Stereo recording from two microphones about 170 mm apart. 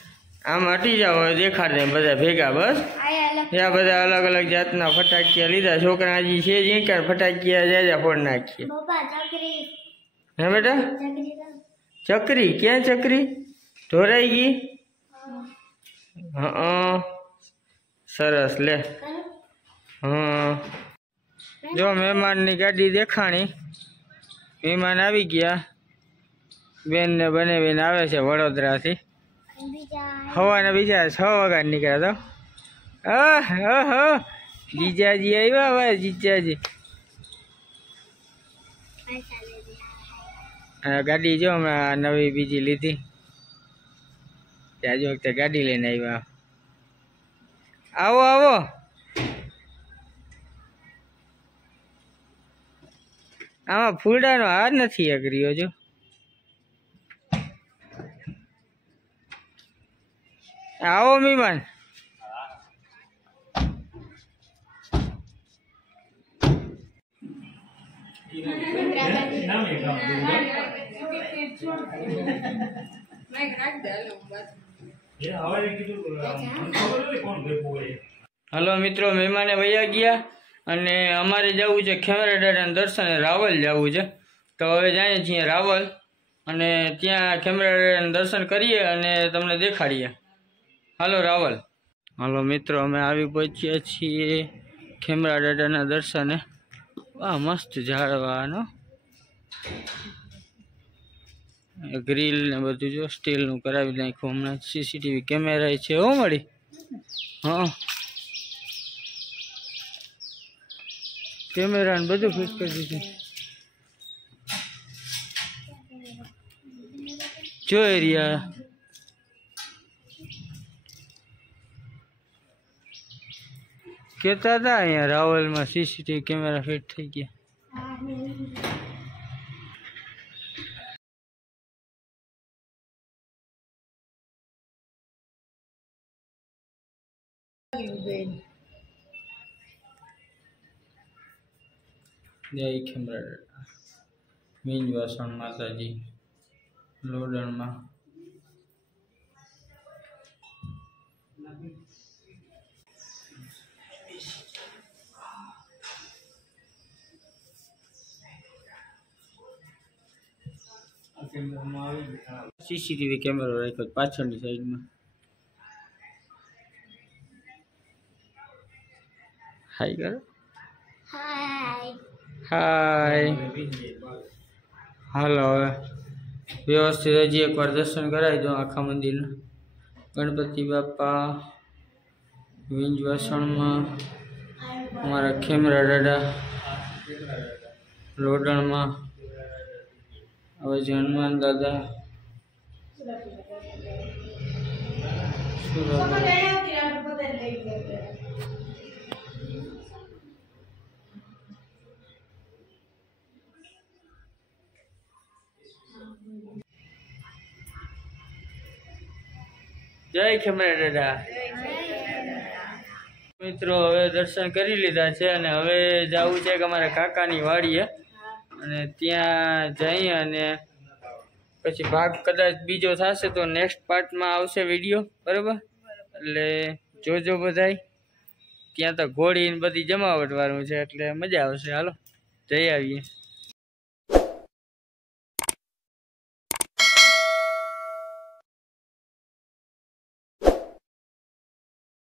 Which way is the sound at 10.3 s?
10° left (ahead or behind).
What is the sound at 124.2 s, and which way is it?
Speech, 15° left (ahead or behind).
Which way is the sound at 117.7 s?
5° left (ahead or behind).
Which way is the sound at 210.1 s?
10° right (ahead or behind).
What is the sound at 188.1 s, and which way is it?
A man's voice, 5° right (ahead or behind).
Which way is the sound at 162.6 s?
5° left (ahead or behind).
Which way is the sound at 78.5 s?
5° left (ahead or behind).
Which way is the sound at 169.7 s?
5° right (ahead or behind).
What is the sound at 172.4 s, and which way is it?
Speech, centre (ahead or behind).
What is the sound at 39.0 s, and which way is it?
Speech, 65° left (ahead or behind).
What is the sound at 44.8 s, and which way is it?
A man's voice, 5° left (ahead or behind).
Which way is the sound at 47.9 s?
Centre (ahead or behind).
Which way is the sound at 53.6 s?
5° left (ahead or behind).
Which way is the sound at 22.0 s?
10° left (ahead or behind).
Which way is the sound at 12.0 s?
10° left (ahead or behind).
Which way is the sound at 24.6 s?
10° left (ahead or behind).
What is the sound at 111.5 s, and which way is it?
Speech, 10° left (ahead or behind).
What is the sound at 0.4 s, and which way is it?
A man's voice, 5° left (ahead or behind).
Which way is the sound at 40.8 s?
5° left (ahead or behind).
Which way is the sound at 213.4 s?
10° right (ahead or behind).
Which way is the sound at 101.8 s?
Centre (ahead or behind).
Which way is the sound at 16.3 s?
5° left (ahead or behind).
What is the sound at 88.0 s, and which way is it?
A man's voice, centre (ahead or behind).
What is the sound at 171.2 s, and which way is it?
Child singing, centre (ahead or behind).